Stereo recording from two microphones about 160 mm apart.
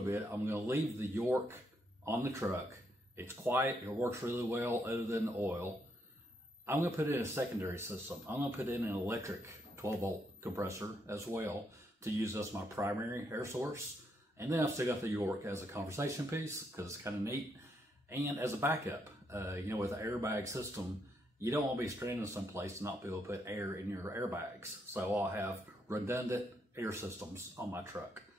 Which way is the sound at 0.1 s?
15° right (ahead or behind).